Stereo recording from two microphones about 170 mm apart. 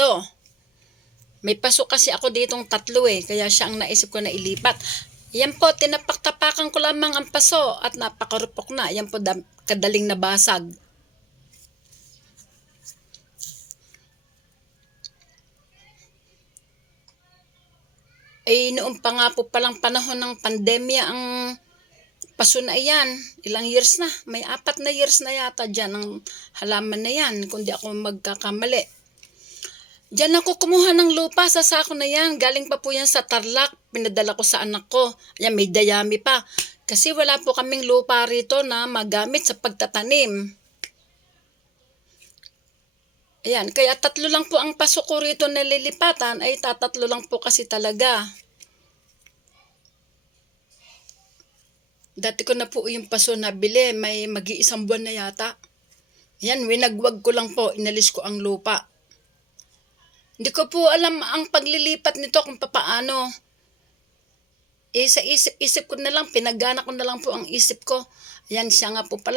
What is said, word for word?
to. May pasok kasi ako ditong tatlo eh, kaya siya ang naisip ko na ilipat. Yan po, tinapak-tapakan ko lamang ang paso at napakarupok na. Yan po, kadaling nabasag. Ay, noong pa nga po palang panahon ng pandemya ang paso na yan. Ilang years na. May apat na years na yata dyan ang halaman na yan, kung di ako magkakamali. Diyan ako kumuha ng lupa sa sako na yan. Galing pa po yan sa Tarlac. Pinadala ko sa anak ko. Ayan, may dayami pa. Kasi wala po kaming lupa rito na magamit sa pagtatanim. Ayan, kaya tatlo lang po ang pasok ko rito na lilipatan. Ay tatatlo lang po kasi talaga. Dati ko na po yung paso nabili. May mag-iisang buwan na yata. Ayan, winagwag ko lang po. Inalis ko ang lupa. Hindi ko po alam ang paglilipat nito kung papaano. Eh, sa isip-isip ko na lang, pinagana ko na lang po ang isip ko. Ayan, siya nga po pala.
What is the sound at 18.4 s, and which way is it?
A woman's voice, 10° right (ahead or behind).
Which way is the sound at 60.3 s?
10° right (ahead or behind).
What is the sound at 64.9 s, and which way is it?
Speech, 10° right (ahead or behind).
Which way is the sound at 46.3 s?
10° right (ahead or behind).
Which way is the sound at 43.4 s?
10° right (ahead or behind).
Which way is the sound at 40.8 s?
20° right (ahead or behind).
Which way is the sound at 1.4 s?
Centre (ahead or behind).